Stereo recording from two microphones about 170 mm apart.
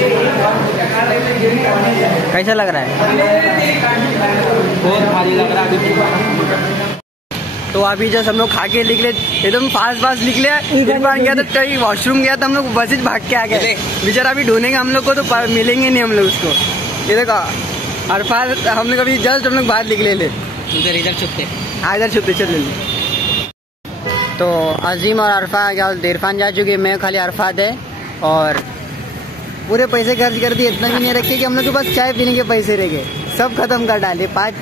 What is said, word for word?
कैसा लग रहा है? बहुत भारी लग रहा है। तो अभी जस्ट हम लोग खा के निकले, एकदम फास्ट फास्ट निकले। इरफान गया था कहीं वॉशरूम गया था, हम लोग बस भाग के आ गए। बेचारा अभी ढूंढेंगे हम लोग को तो मिलेंगे नहीं हम लोग उसको। ये देखो अरफान, हम लोग अभी जस्ट हम लोग बाहर निकले ले। इधर इधर छुपते हाँ इधर छुपते चल। तो अजीम और अरफान क्या इरफान जा चुके, मैं खाली अरफात है। और पूरे पैसे खर्च कर दिए, इतना भी नहीं रखे कि हम लोग के पास चाय पीने के पैसे रह गए, सब खत्म कर डाले। पाँच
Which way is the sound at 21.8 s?
15° left (ahead or behind).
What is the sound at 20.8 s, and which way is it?
Speech, 75° left (ahead or behind).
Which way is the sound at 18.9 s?
30° left (ahead or behind).